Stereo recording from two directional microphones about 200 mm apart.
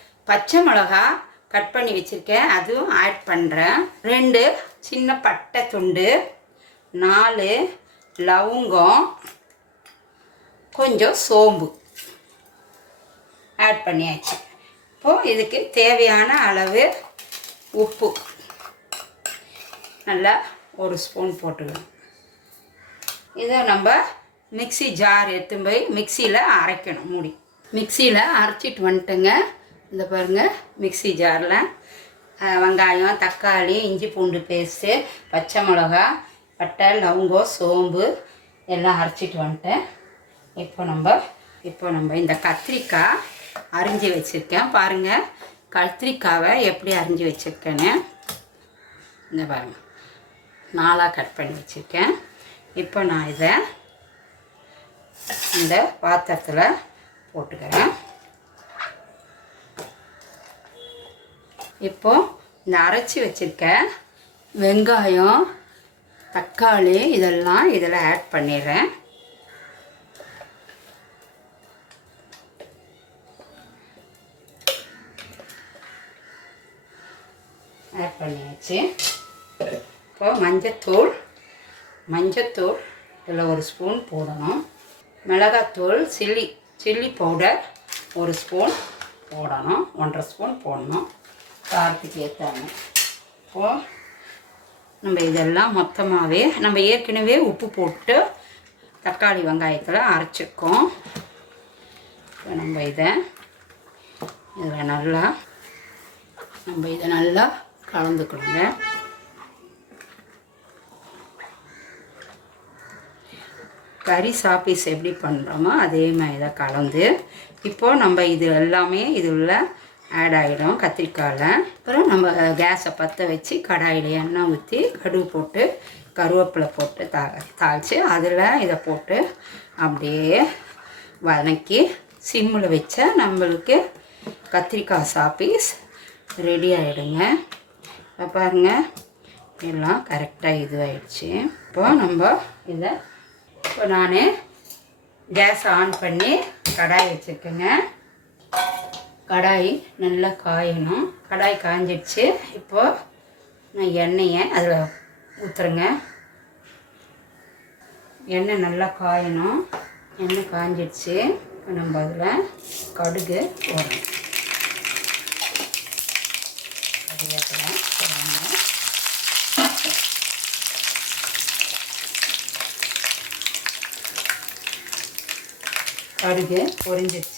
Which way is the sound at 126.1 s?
50° left (ahead or behind).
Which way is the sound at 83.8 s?
50° left (ahead or behind).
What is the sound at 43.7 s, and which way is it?
A woman's voice, 55° left (ahead or behind).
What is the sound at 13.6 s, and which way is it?
Speech, 35° left (ahead or behind).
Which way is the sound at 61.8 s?
55° left (ahead or behind).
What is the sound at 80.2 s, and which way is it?
Speech, 45° left (ahead or behind).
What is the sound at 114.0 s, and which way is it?
Speech, 55° left (ahead or behind).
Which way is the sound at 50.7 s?
60° left (ahead or behind).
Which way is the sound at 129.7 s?
50° left (ahead or behind).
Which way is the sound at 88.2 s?
55° left (ahead or behind).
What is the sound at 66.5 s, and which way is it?
Speech, 55° left (ahead or behind).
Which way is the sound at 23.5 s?
45° left (ahead or behind).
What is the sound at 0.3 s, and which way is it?
Speech, 55° left (ahead or behind).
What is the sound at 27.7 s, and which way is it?
A woman's voice, 55° left (ahead or behind).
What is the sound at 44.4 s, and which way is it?
A woman's voice, 60° left (ahead or behind).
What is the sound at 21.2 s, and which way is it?
Speech, 55° left (ahead or behind).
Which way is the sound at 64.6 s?
60° left (ahead or behind).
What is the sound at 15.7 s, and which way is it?
Speech, 50° left (ahead or behind).